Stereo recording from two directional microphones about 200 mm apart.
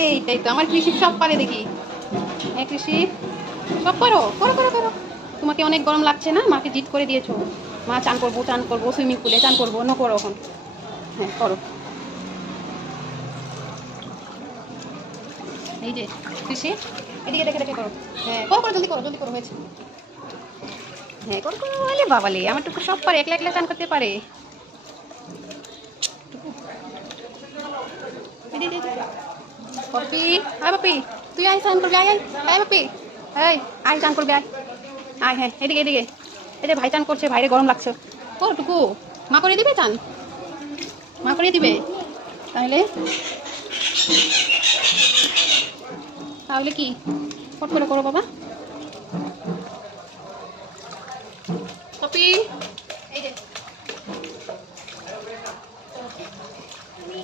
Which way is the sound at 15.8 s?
5° left (ahead or behind).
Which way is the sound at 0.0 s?
10° right (ahead or behind).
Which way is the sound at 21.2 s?
15° right (ahead or behind).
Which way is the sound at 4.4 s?
15° right (ahead or behind).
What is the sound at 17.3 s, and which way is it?
Speech, 10° right (ahead or behind).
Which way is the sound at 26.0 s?
25° right (ahead or behind).